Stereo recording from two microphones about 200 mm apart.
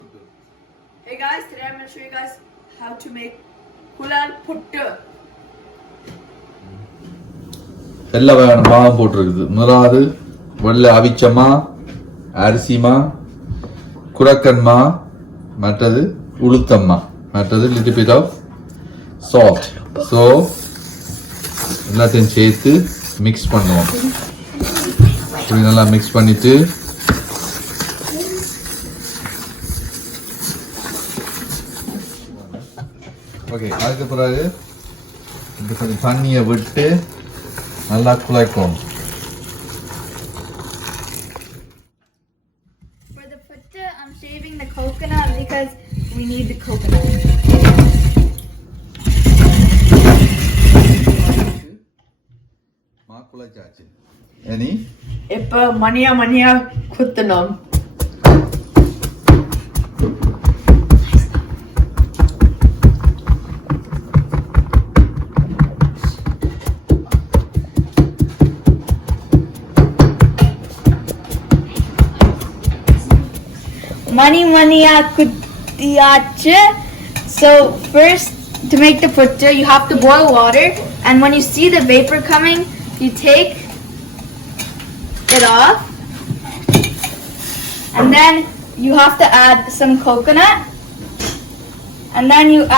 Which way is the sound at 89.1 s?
40° left (ahead or behind).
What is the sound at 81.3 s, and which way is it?
A woman's voice, 50° left (ahead or behind).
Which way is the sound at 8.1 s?
25° left (ahead or behind).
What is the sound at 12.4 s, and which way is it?
A man's voice, 25° left (ahead or behind).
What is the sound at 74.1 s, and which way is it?
A woman's voice, 35° left (ahead or behind).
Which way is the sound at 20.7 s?
15° left (ahead or behind).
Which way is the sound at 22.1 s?
25° left (ahead or behind).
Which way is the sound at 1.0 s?
50° left (ahead or behind).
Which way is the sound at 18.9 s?
25° left (ahead or behind).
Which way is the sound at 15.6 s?
25° left (ahead or behind).